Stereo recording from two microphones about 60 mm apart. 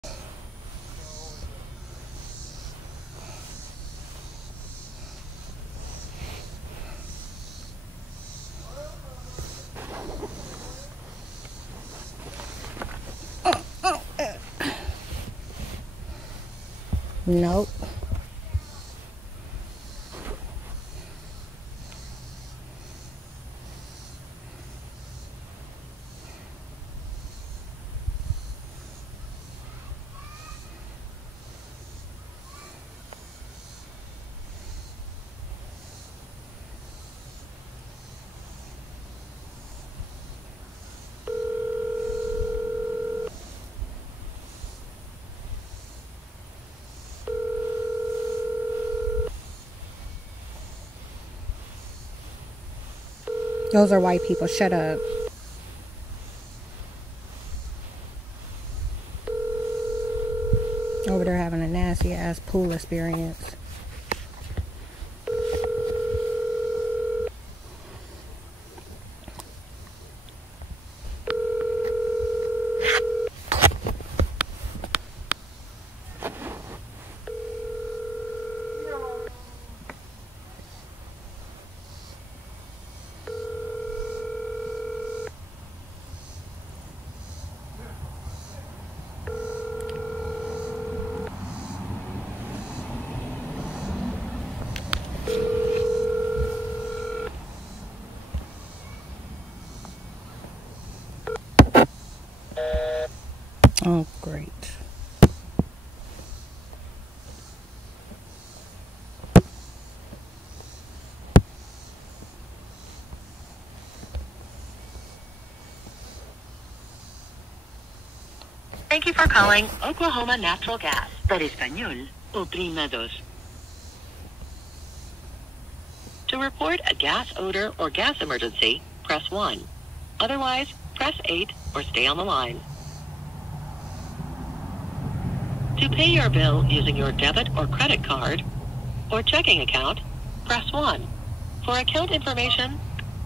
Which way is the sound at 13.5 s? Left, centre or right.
Centre.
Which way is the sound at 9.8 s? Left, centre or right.
Right.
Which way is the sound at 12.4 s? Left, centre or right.
Right.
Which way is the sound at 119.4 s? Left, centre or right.
Centre.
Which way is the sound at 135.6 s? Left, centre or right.
Centre.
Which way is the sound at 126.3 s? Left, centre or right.
Centre.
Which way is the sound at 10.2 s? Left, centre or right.
Right.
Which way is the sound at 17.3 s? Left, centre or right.
Centre.